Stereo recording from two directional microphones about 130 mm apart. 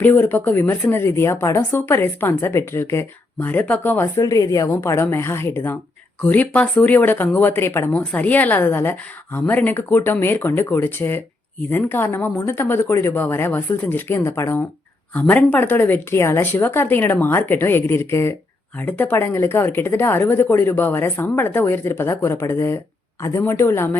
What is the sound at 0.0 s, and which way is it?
Speech, 15° left (ahead or behind).